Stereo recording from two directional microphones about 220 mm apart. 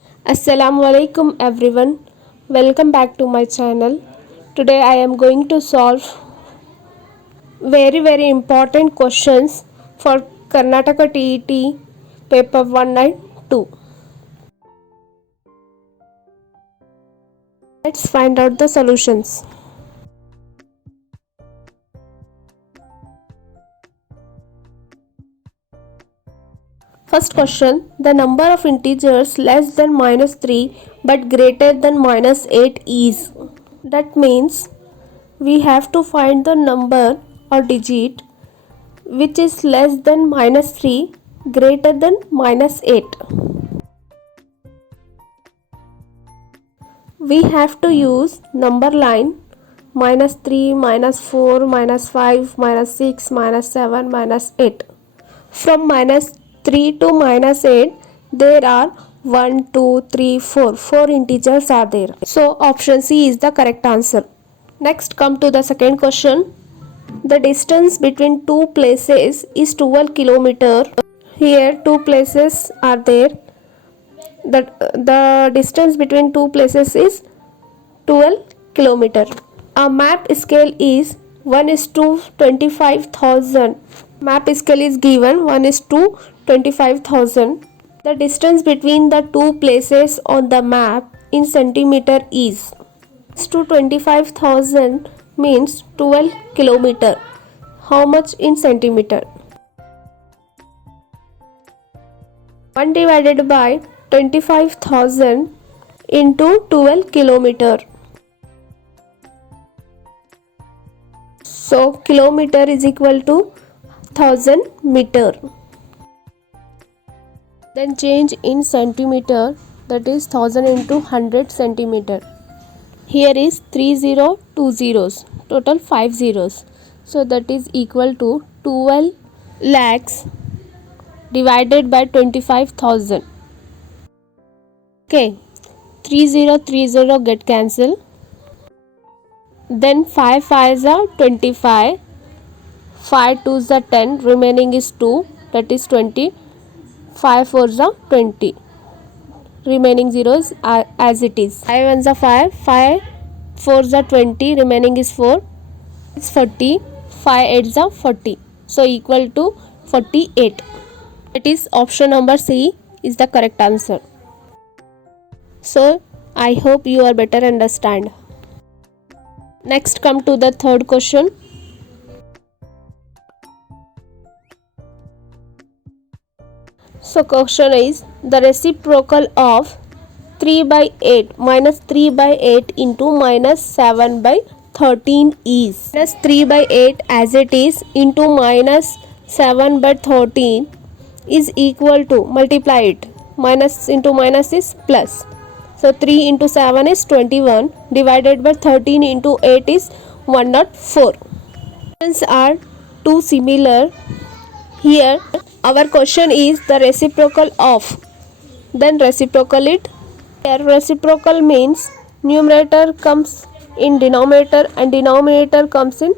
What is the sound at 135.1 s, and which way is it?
A child's voice, 35° left (ahead or behind).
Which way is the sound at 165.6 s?
35° left (ahead or behind).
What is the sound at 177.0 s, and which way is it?
A woman's voice, 25° left (ahead or behind).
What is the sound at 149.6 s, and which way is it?
A woman's voice, 20° left (ahead or behind).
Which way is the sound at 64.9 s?
35° left (ahead or behind).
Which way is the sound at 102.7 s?
35° left (ahead or behind).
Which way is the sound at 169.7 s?
35° left (ahead or behind).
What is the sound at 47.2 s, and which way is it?
Speech, 35° left (ahead or behind).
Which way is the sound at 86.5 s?
35° left (ahead or behind).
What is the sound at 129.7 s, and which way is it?
Speech, 35° left (ahead or behind).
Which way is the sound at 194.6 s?
30° left (ahead or behind).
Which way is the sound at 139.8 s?
30° left (ahead or behind).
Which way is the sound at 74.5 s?
35° left (ahead or behind).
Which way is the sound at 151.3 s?
25° left (ahead or behind).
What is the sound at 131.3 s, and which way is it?
A woman's voice, 25° left (ahead or behind).